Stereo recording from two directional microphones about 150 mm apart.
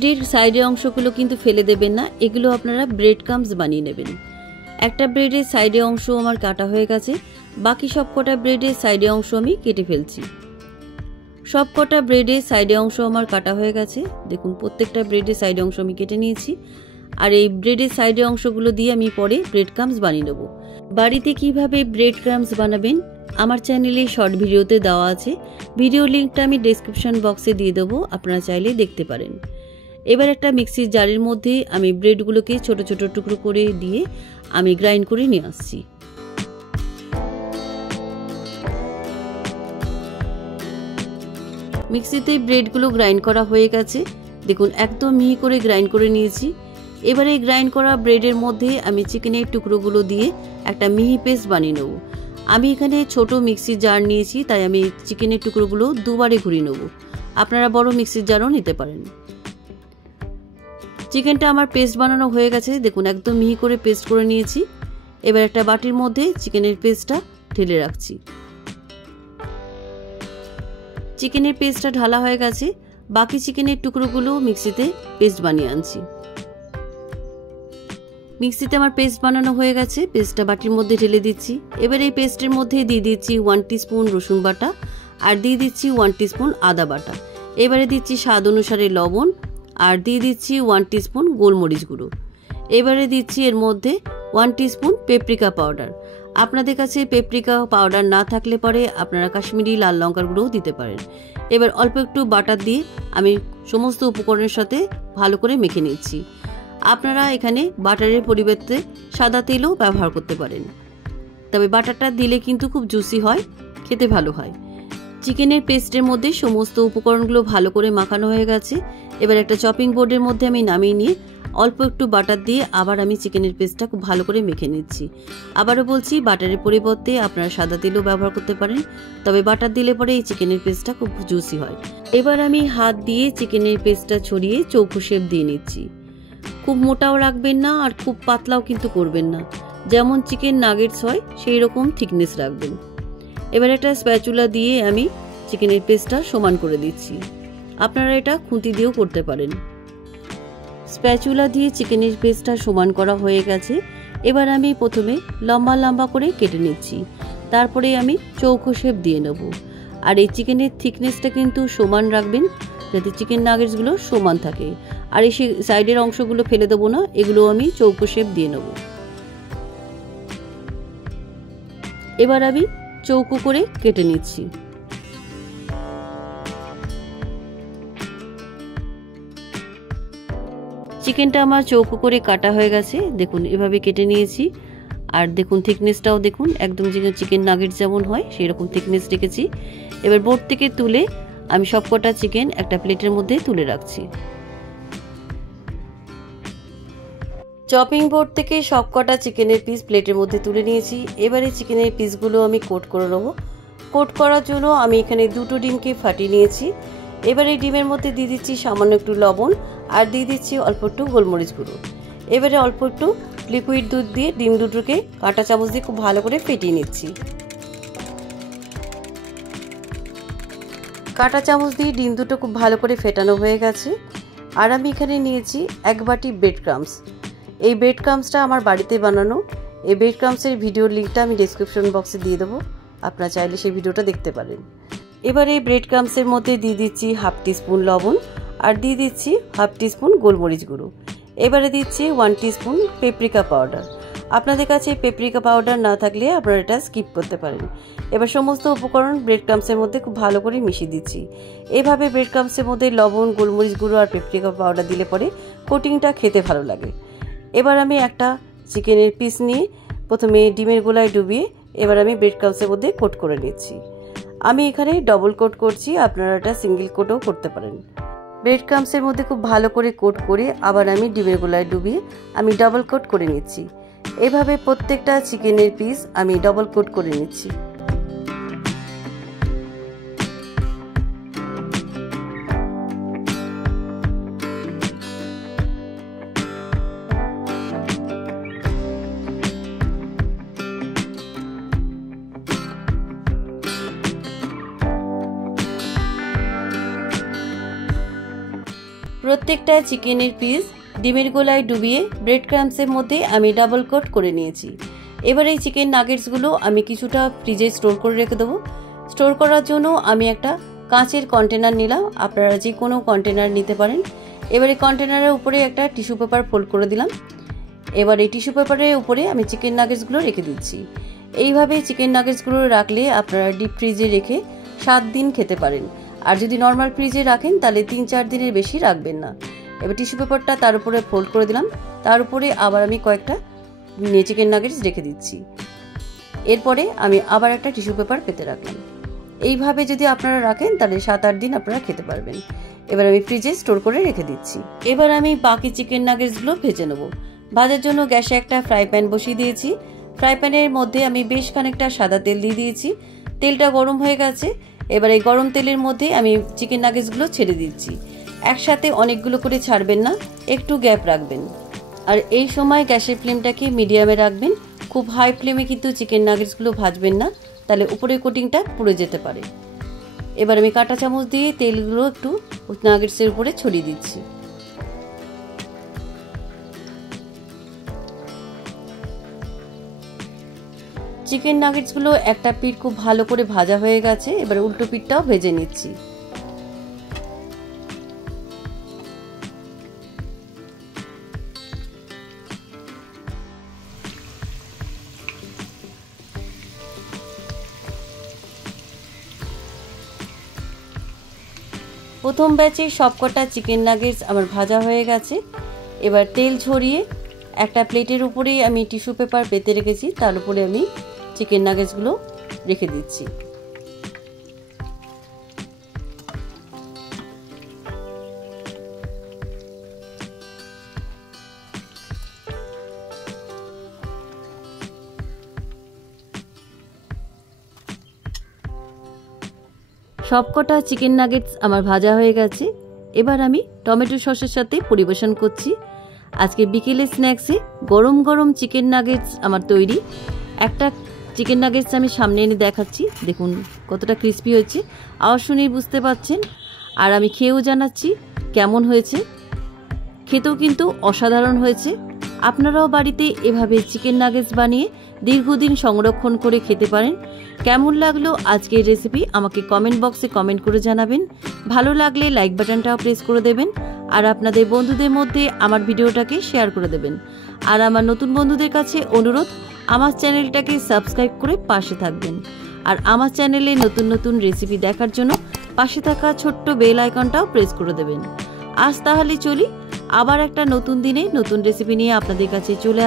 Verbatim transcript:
ব্রেডের সাইডের অংশগুলো কিন্তু ফেলে দেবেন না, এগুলো আপনারা ব্রেড ক্রাম্বস বানিয়ে নেবেন। একটা ব্রেডের সাইডের অংশ আমার কাটা হয়ে গেছে, বাকি সব কটা ব্রেডের সাইডের অংশ আমি কেটে ফেলছি। সব কটা ব্রেডের সাইডের অংশ আমার কাটা হয়ে গেছে, দেখুন প্রত্যেকটা ব্রেডের সাইডের অংশ আমি কেটে নিয়েছি। আর এই ব্রেডের সাইডের অংশগুলো দিয়ে আমি পরে ব্রেড ক্রাম্বস বানিয়ে নেব। বাড়িতে কিভাবে ব্রেড ক্রাম্বস বানাবেন আমার চ্যানেলে শর্ট ভিডিওতে দেওয়া আছে, ভিডিও লিঙ্কটা আমি ডেসক্রিপশন বক্সে দিয়ে দেবো, আপনারা চাইলে দেখতে পারেন। এবার একটা মিক্সির জারের মধ্যে আমি ব্রেডগুলোকে ছোট ছোট টুকরো করে দিয়ে আমি গ্রাইন্ড করে নিয়ে আসছি। মিক্সিতে ব্রেডগুলো গ্রাইন্ড করা হয়ে গেছে, দেখুন একদম মিহি করে গ্রাইন্ড করে নিয়েছি। এবারে গ্রাইন্ড করা ব্রেডের মধ্যে আমি চিকেনের টুকরোগুলো দিয়ে একটা মিহি পেস্ট বানিয়ে নেব। আমি এখানে ছোট মিক্সির জার নিয়েছি, তাই আমি চিকেনের টুকরোগুলো দুবারে ঘুরিয়ে নেব, আপনারা বড় মিক্সির জারও নিতে পারেন। চিকেনটা আমার পেস্ট বানানো হয়ে গেছে, দেখুন একদম মিহি করে পেস্ট করে নিয়েছি। এবার একটা বাটির মধ্যে চিকেনের পেস্টটা ঢেলে রাখছি। চিকেনের পেস্টটা ঢালা হয়ে গেছে, বাকি চিকেনের টুকরোগুলো মিক্সিতে পেস্ট বানিয়ে আনছি। মিক্সিতে আমার পেস্ট বানানো হয়ে গেছে, পেস্টটা বাটির মধ্যে ঢেলে দিচ্ছি। এবার এই পেস্টের মধ্যে দিয়ে দিচ্ছি ওয়ান টিস্পুন রসুন বাটা আর দিয়ে দিচ্ছি ওয়ান টিস্পুন আদা বাটা। এবারে দিচ্ছি স্বাদ অনুসারে লবণ আর দিয়ে দিচ্ছি ওয়ান টিস্পুন গোলমরিচ গুঁড়ো। এবারে দিচ্ছি এর মধ্যে ওয়ান টিস্পুন পেপরিকা পাউডার। আপনাদের কাছে পেপরিকা পাউডার না থাকলে পরে আপনারা কাশ্মীরি লাল লঙ্কার গুঁড়োও দিতে পারেন। এবার অল্প একটু বাটার দিয়ে আমি সমস্ত উপকরণের সাথে ভালো করে মেখে নিচ্ছি। আপনারা এখানে বাটারের পরিবর্তে সাদা তেলও ব্যবহার করতে পারেন, তবে বাটারটা দিলে কিন্তু খুব জুসি হয়, খেতে ভালো হয়। চিকেনের পেস্টের মধ্যে সমস্ত উপকরণগুলো ভালো করে মাখানো হয়ে গেছে। এবার একটা চপিং বোর্ডের মধ্যে আমি নামিয়ে নিয়ে অল্প একটু বাটার দিয়ে আবার আমি চিকেনের পেস্টটা খুব ভালো করে মেখে নিচ্ছি। আবারও বলছি, বাটারের পরিবর্তে আপনারা সাদা তেলও ব্যবহার করতে পারেন, তবে বাটার দিলে পরে এই চিকেনের পেস্টটা খুব জুসি হয়। এবার আমি হাত দিয়ে চিকেনের পেস্টটা ছড়িয়ে চৌকো শেপ দিয়ে নিচ্ছি। খুব মোটাও রাখবেন না আর খুব পাতলাও কিন্তু করবেন না, যেমন চিকেন নাগেটস হয় সেই রকম থিকনেস রাখবেন। এবার একটা স্প্যাচুলা দিয়ে আমি চিকেনের পেস্টটা সমান করে দিচ্ছি, আপনারা এটা খুঁতি দিয়েও করতে পারেন। স্প্যাচুলা দিয়ে চিকেনের পেস্টটা সমান করা হয়ে গেছে। এবার আমি প্রথমে লম্বা লম্বা করে কেটে নিচ্ছি, তারপরে আমি চৌকো শেপ দিয়ে নেব। আর এই চিকেনের থিকনেসটা কিন্তু সমান রাখবেন, যাতে চিকেন নাগেটসগুলো সমান থাকে। আর এই সাইডের অংশগুলো ফেলে দেবো না, এগুলো আমি চৌকো শেপ দিয়ে নেব। এবার আমি চৌকো করে কেটে নিচ্ছি। চিকেনটা আমার চৌকো করে কাটা হয়ে গেছে, দেখুন এভাবে কেটে নিয়েছি। আর দেখুন থিকনেসটাও দেখুন একদম চিকেন নাগেটস যেমন হয় সেই রকম থিকনেস রেখেছি। এবার বোর্ড থেকে তুলে আমি সবকটা চিকেন একটা প্লেটের মধ্যে তুলে রাখছি। চপিং বোর্ড থেকে সবকটা চিকেনের পিস প্লেটের মধ্যে তুলে নিয়েছি। এবারে চিকেনের পিসগুলো আমি কোট করে নেব। কোট করার জন্য আমি এখানে দুটো ডিমকে ফাটিয়ে নিয়েছি। এবারে ডিমের মধ্যে দিয়ে দিচ্ছি সামান্য একটু লবণ আর দিয়ে দিচ্ছি অল্প একটু গোলমরিচ গুঁড়ো। এবারে অল্প একটু লিকুইড দুধ দিয়ে ডিম দুটোকে কাঁটা চামচ দিয়ে খুব ভালো করে ফেটিয়ে নিচ্ছি। কাঁটা চামচ দিয়ে ডিম দুটো খুব ভালো করে ফেটানো হয়ে গেছে। আর আমি এখানে নিয়েছি এক বাটি ব্রেড ক্রাম্বস। এই ব্রেড ক্রাম্বসটা আমার বাড়িতে বানানো। এই ব্রেড ক্রাম্বসের ভিডিওর লিঙ্কটা আমি ডেসক্রিপশন বক্সে দিয়ে দেবো, আপনারা চাইলে সেই ভিডিওটা দেখতে পারেন। এবার এই ব্রেড ক্রাম্বসের মধ্যে দিয়ে দিচ্ছি হাফ টিস্পুন লবণ আর দিয়ে দিচ্ছি হাফ টিস্পুন গোলমরিচ গুঁড়ো। এবারে দিচ্ছি ওয়ান টিস্পুন পেপরিকা পাউডার। আপনাদের কাছে পেপরিকা পাউডার না থাকলে আপনারা এটা স্কিপ করতে পারেন। এবার সমস্ত উপকরণ ব্রেড ক্রাম্বসের মধ্যে খুব ভালো করে মিশিয়ে দিচ্ছি। এভাবে ব্রেড ক্রাম্বসের মধ্যে লবণ, গোলমরিচ গুঁড়ো আর পেপরিকা পাউডার দিলে পরে কোটিংটা খেতে ভালো লাগে। এবার আমি একটা চিকেনের পিস নিয়ে প্রথমে ডিমের গোলায় ডুবিয়ে এবার আমি ব্রেড ক্রাম্বসের মধ্যে কোট করে নিচ্ছি। আমি এখানে ডবল কোট করছি, আপনারা এটা সিঙ্গেল কোটও করতে পারেন। ব্রেড ক্রাম্বসের মধ্যে খুব ভালো করে কোট করে আবার আমি ডিমের গোলায় ডুবিয়ে আমি ডবল কোট করে নিচ্ছি। এভাবে প্রত্যেকটা চিকেনের পিস আমি ডবল কোট করে নিচ্ছি। প্রত্যেকটা চিকেনের পিস ডিমের গোলায় ডুবিয়ে ব্রেড ক্রাম্বসের মধ্যে আমি ডাবল কোট করে নিয়েছি। এবার এই চিকেন নাগেটসগুলো আমি কিছুটা ফ্রিজে স্টোর করে রেখে দেবো। স্টোর করার জন্য আমি একটা কাঁচের কন্টেনার নিলাম, আপনারা যে কোনো কন্টেনার নিতে পারেন। এবার এই কন্টেনারের উপরে একটা টিস্যু পেপার ফোল্ড করে দিলাম। এবার এই টিস্যু পেপারের উপরে আমি চিকেন নাগেটসগুলো রেখে দিচ্ছি। এইভাবে চিকেন নাগেটসগুলো রাখলে আপনারা ডিপ ফ্রিজে রেখে সাত দিন খেতে পারেন, আর যদি নর্মাল ফ্রিজে রাখেন তাহলে তিন চার দিনের বেশি রাখবেন না। এবার টিস্যু পেপারটা তার উপরে ফোল্ড করে দিলাম, তার উপরে আবার আমি কয়েকটা চিকেন নাগেটস রেখে দিচ্ছি। এরপরে আমি আবার একটা টিস্যু পেপার পেতে রাখলাম। এইভাবে যদি আপনারা রাখেন তাহলে সাত আট দিন আপনারা খেতে পারবেন। এবার আমি ফ্রিজে স্টোর করে রেখে দিচ্ছি। এবার আমি বাকি চিকেন নাগেটসগুলো ভেজে নেব। ভাজার জন্য গ্যাসে একটা ফ্রাই প্যান বসিয়ে দিয়েছি। ফ্রাই প্যানের মধ্যে আমি বেশ খানিকটা সাদা তেল দিয়ে দিয়েছি। তেলটা গরম হয়ে গেছে। এবার এই গরম তেলের মধ্যে আমি চিকেন নাগেটসগুলো ছেড়ে দিচ্ছি। একসাথে অনেকগুলো করে ছাড়বেন না, একটু গ্যাপ রাখবেন। আর এই সময় গ্যাসের ফ্লেমটাকে মিডিয়ামে রাখবেন, খুব হাই ফ্লেমে কিন্তু চিকেন নাগেটসগুলো ভাজবেন না, তাহলে উপরের কোটিংটা পুড়ে যেতে পারে। এবার আমি কাঁটা চামচ দিয়ে তেলগুলো একটু নাগেটসের উপরে ছড়িয়ে দিচ্ছি। চিকেন নাগেটসগুলো একটা পিঠ খুব ভালো করে ভাজা হয়ে গেছে। এবার উল্টো পিঠটাও ভেজে নিচ্ছি। প্রথম ব্যাচে সবকটা চিকেন নাগেটস আমার ভাজা হয়ে গেছে। এবার তেল ছড়িয়ে একটা প্লেটের উপরে আমি টিস্যু পেপার পেতে রেখেছি, তার উপরে আমি চিকেন নাগেটসগুলো রেখে দিচ্ছি। সবকটা চিকেন নাগেটস আমার ভাজা হয়ে গেছে। এবার আমি টমেটো সসের সাথে পরিবেশন করছি। আজকে বিকেলে স্ন্যাক্সে গরম গরম চিকেন নাগেটস আমার তৈরি। একটা চিকেন নাগেটস আমি সামনে এনে দেখাচ্ছি, দেখুন কতটা ক্রিস্পি হয়েছে, আওয়াজ শুনেই বুঝতে পারছেন। আর আমি খেয়েও জানাচ্ছি কেমন হয়েছে। খেতেও কিন্তু অসাধারণ হয়েছে। আপনারাও বাড়িতে এভাবে চিকেন নাগেটস বানিয়ে দীর্ঘদিন সংরক্ষণ করে খেতে পারেন। কেমন লাগলো আজকের রেসিপি আমাকে কমেন্ট বক্সে কমেন্ট করে জানাবেন। ভালো লাগলে লাইক বাটনটাও প্রেস করে দেবেন, আর আপনাদের বন্ধুদের মধ্যে আমার ভিডিওটাকে শেয়ার করে দেবেন। আর আমার নতুন বন্ধুদের কাছে অনুরোধ, আমার চ্যানেলটাকে সাবস্ক্রাইব করে পাশে থাকবেন। আর আমার চ্যানেলে নতুন নতুন রেসিপি দেখার জন্য পাশে থাকা ছোট্ট বেল আইকনটাও প্রেস করে দেবেন। আজ তাহলে চলি, আবার একটা নতুন দিনে নতুন রেসিপি নিয়ে আপনাদের কাছে চলে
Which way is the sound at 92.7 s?
45° right (ahead or behind).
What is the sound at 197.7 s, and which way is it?
Speech, 35° right (ahead or behind).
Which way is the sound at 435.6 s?
35° right (ahead or behind).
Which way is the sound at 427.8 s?
Centre (ahead or behind).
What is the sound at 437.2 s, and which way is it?
A woman's voice, 35° right (ahead or behind).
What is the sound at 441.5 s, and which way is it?
A woman's voice, 35° right (ahead or behind).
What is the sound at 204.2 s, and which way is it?
Speech, 30° right (ahead or behind).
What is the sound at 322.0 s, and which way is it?
A woman's voice, 25° right (ahead or behind).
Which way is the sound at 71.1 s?
45° right (ahead or behind).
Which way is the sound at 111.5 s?
50° right (ahead or behind).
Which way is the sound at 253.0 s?
30° right (ahead or behind).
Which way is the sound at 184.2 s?
40° right (ahead or behind).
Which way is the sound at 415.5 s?
Centre (ahead or behind).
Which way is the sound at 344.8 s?
40° right (ahead or behind).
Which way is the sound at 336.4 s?
25° right (ahead or behind).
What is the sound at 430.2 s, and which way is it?
A woman's voice, 30° right (ahead or behind).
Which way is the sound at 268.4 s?
30° right (ahead or behind).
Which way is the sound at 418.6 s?
Centre (ahead or behind).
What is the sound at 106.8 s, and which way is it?
Speech, 50° right (ahead or behind).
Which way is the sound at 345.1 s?
35° right (ahead or behind).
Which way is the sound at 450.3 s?
35° right (ahead or behind).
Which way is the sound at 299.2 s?
35° right (ahead or behind).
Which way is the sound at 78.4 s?
50° right (ahead or behind).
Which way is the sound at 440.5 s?
35° right (ahead or behind).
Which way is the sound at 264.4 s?
35° right (ahead or behind).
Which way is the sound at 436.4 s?
35° right (ahead or behind).